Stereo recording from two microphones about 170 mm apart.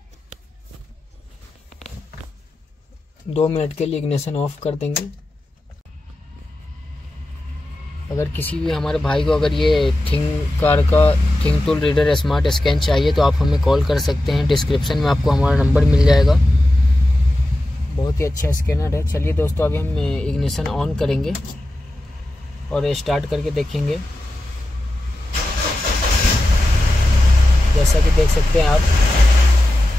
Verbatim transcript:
दो मिनट के लिए इग्निशन ऑफ कर देंगे। अगर किसी भी हमारे भाई को अगर ये थिंग कार का thing tool reader smart scan चाहिए तो आप हमें कॉल कर सकते हैं। डिस्क्रिप्शन में आपको हमारा नंबर मिल जाएगा। बहुत ही अच्छा स्कैनर है। चलिए दोस्तों, अभी हम इग्निशन ऑन करेंगे और स्टार्ट करके देखेंगे। जैसा कि देख सकते हैं आप,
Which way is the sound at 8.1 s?
15° left (ahead or behind).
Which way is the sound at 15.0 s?
Centre (ahead or behind).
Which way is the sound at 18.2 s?
15° left (ahead or behind).